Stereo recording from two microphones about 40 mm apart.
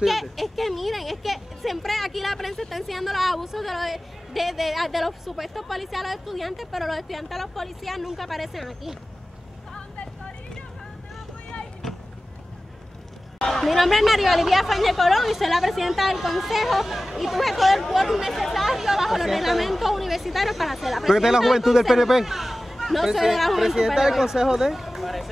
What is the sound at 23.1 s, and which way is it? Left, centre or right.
A man's voice, centre.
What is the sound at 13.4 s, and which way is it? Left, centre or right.
Speech, centre.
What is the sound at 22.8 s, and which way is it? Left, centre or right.
Chatter, centre.